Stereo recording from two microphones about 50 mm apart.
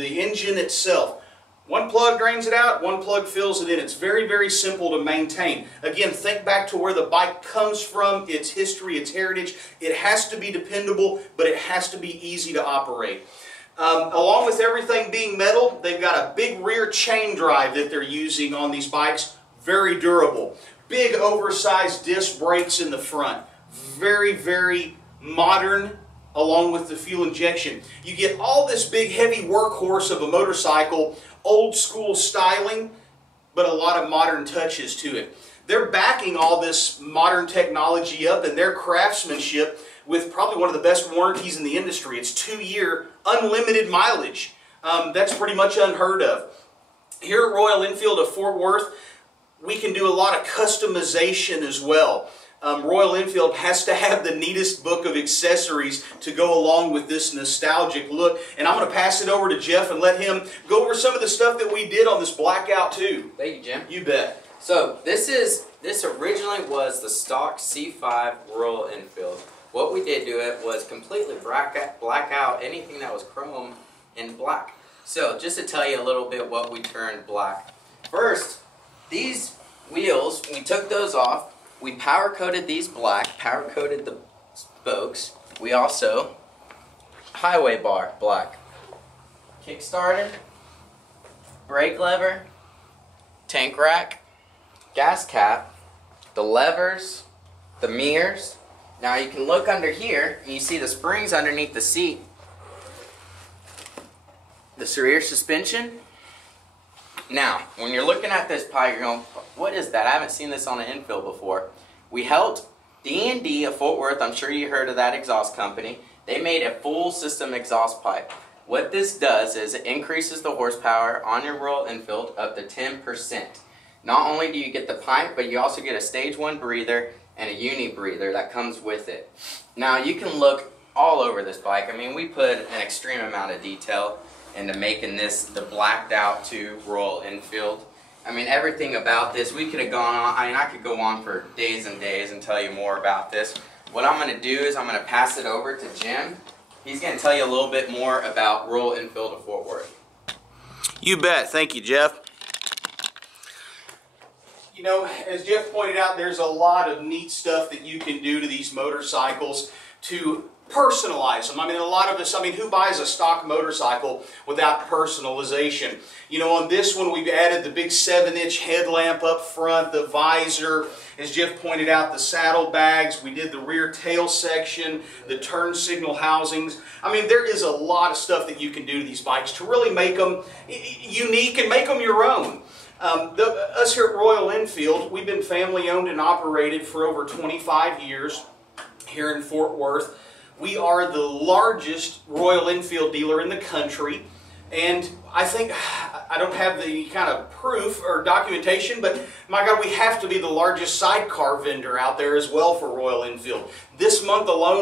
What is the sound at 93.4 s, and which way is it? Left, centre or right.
Speech, centre.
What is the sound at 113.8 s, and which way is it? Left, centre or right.
Speech, centre.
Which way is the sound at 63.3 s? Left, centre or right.
Centre.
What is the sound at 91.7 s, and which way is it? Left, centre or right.
Speech, centre.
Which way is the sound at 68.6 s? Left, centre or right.
Centre.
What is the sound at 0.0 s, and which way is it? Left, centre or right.
Speech, centre.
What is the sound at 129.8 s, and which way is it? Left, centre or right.
A man's voice, centre.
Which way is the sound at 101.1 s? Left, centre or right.
Right.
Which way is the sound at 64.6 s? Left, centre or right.
Centre.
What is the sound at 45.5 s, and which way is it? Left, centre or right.
A man's voice, centre.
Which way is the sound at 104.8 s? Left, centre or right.
Right.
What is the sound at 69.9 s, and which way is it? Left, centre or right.
Speech, centre.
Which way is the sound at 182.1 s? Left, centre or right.
Centre.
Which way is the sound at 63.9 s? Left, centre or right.
Centre.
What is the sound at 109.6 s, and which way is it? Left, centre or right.
Speech, centre.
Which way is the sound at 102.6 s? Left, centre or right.
Centre.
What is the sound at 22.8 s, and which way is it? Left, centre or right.
A man's voice, centre.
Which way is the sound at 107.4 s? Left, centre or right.
Centre.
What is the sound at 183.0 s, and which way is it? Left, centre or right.
Speech, centre.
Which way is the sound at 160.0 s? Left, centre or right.
Centre.